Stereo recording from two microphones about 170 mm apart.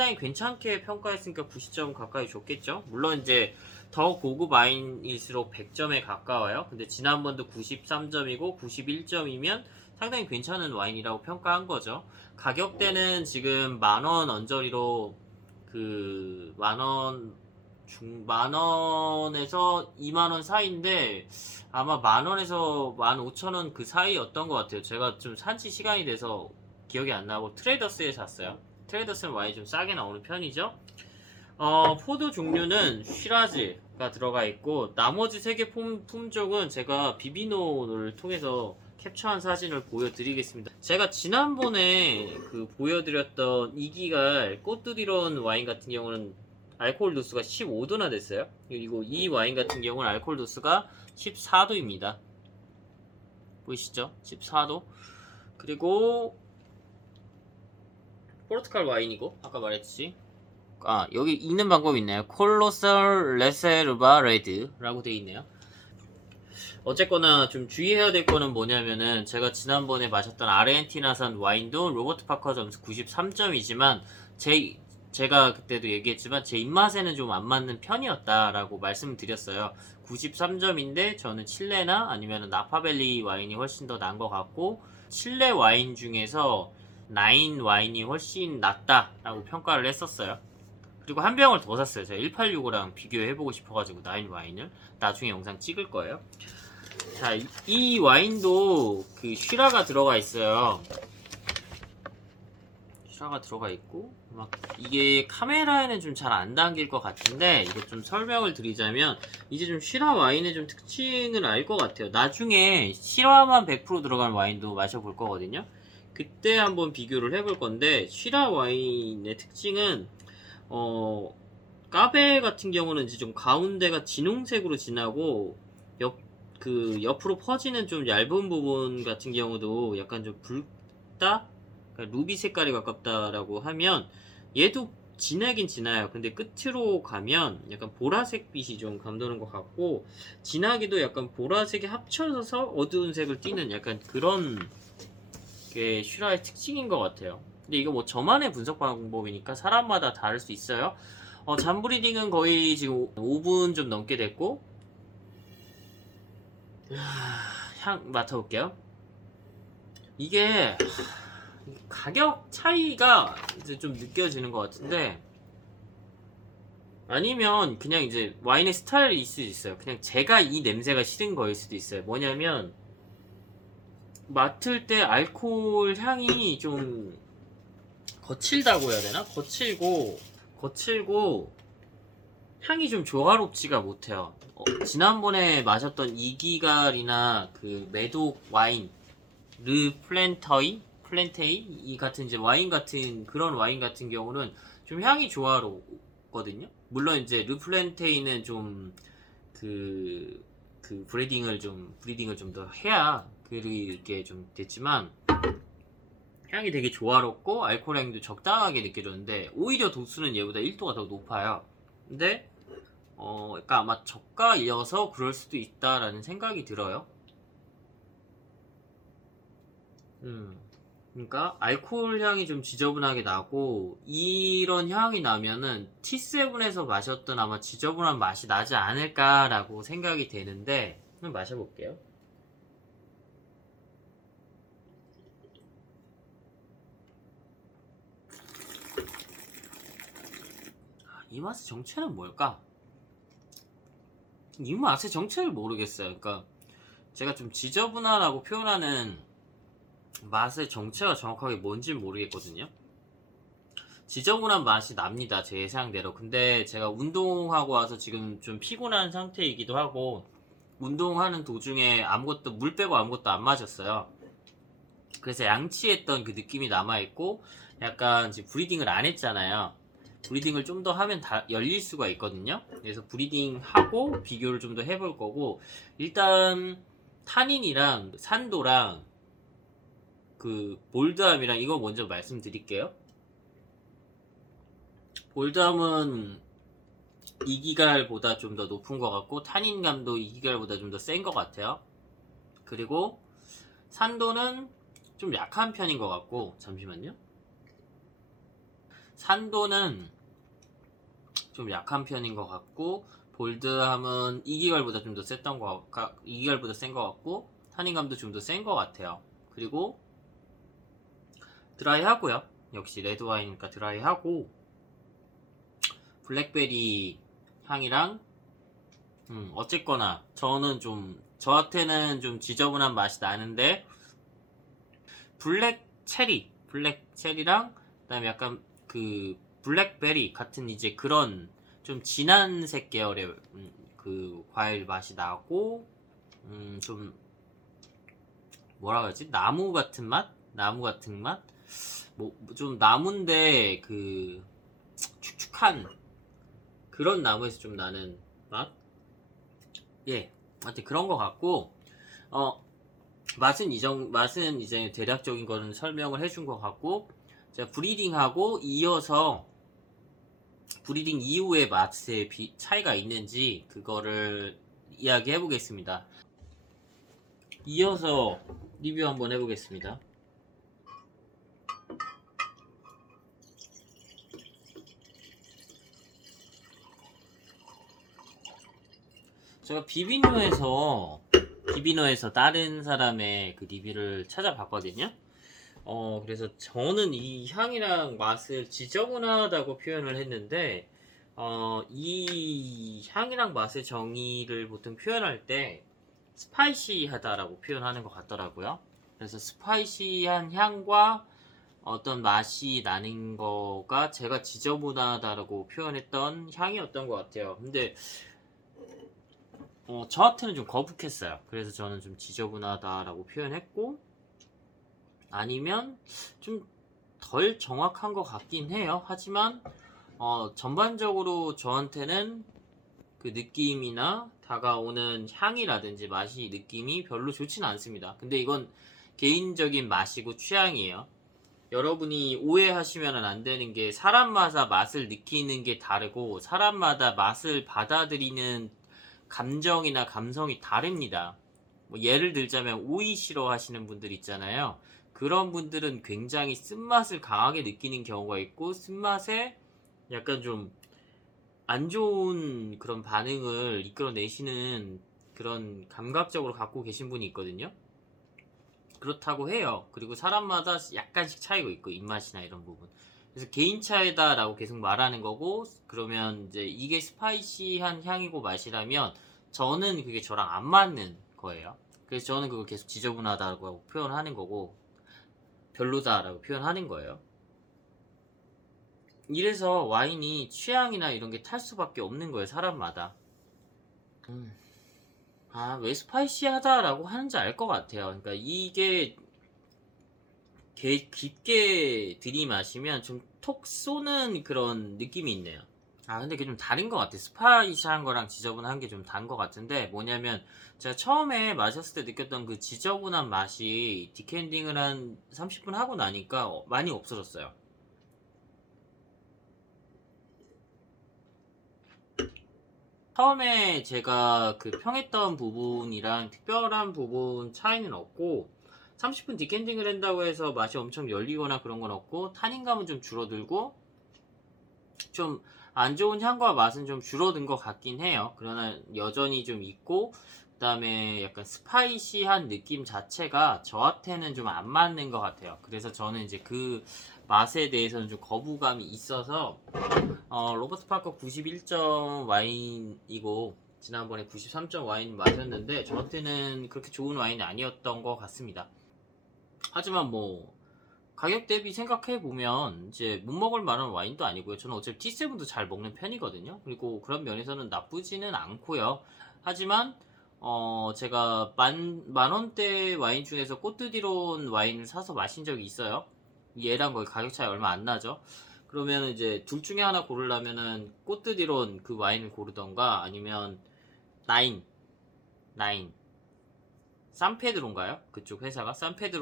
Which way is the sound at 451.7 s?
10° right (ahead or behind).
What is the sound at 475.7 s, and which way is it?
Speech, 15° right (ahead or behind).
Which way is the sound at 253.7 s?
15° right (ahead or behind).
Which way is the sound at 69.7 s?
15° right (ahead or behind).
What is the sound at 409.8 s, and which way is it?
Speech, 20° right (ahead or behind).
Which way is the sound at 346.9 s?
15° right (ahead or behind).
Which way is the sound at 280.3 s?
15° right (ahead or behind).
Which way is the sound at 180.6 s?
15° right (ahead or behind).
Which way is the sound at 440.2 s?
15° right (ahead or behind).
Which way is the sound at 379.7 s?
20° right (ahead or behind).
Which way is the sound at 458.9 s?
15° right (ahead or behind).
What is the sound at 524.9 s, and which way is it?
Speech, 15° right (ahead or behind).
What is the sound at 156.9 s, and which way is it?
Speech, 15° right (ahead or behind).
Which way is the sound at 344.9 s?
15° right (ahead or behind).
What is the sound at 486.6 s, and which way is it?
Speech, 15° right (ahead or behind).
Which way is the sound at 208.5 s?
15° right (ahead or behind).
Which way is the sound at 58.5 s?
10° right (ahead or behind).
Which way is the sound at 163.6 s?
15° right (ahead or behind).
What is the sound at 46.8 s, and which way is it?
Speech, 10° right (ahead or behind).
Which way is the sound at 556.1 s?
15° right (ahead or behind).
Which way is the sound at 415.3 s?
15° right (ahead or behind).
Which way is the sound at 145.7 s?
10° right (ahead or behind).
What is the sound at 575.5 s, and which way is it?
Speech, 15° right (ahead or behind).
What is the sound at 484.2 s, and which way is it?
Speech, 15° right (ahead or behind).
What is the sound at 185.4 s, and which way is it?
Speech, 15° right (ahead or behind).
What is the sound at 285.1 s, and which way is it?
Speech, 15° right (ahead or behind).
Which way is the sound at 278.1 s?
15° right (ahead or behind).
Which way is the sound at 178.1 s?
Centre (ahead or behind).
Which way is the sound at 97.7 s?
10° right (ahead or behind).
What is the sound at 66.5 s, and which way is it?
Speech, 10° right (ahead or behind).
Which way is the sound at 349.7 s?
15° right (ahead or behind).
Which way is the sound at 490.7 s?
15° right (ahead or behind).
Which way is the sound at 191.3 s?
15° right (ahead or behind).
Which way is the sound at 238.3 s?
15° right (ahead or behind).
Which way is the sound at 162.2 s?
15° right (ahead or behind).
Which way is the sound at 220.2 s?
15° right (ahead or behind).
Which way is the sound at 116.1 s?
5° right (ahead or behind).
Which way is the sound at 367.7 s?
15° right (ahead or behind).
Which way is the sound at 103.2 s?
15° right (ahead or behind).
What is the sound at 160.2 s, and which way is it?
Speech, 15° right (ahead or behind).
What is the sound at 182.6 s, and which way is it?
Speech, 15° right (ahead or behind).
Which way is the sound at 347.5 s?
15° right (ahead or behind).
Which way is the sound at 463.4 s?
15° right (ahead or behind).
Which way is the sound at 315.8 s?
15° right (ahead or behind).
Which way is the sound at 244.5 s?
15° right (ahead or behind).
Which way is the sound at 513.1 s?
15° right (ahead or behind).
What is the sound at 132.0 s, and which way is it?
Speech, 10° right (ahead or behind).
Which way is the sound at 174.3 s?
15° right (ahead or behind).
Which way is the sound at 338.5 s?
15° right (ahead or behind).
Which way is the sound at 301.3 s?
15° right (ahead or behind).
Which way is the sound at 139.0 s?
5° right (ahead or behind).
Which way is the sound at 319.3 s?
20° right (ahead or behind).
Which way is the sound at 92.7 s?
10° right (ahead or behind).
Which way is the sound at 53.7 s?
15° right (ahead or behind).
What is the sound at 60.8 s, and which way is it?
Speech, 5° right (ahead or behind).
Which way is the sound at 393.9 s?
10° right (ahead or behind).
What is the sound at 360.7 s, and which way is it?
Speech, 15° right (ahead or behind).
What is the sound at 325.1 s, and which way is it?
Speech, 15° right (ahead or behind).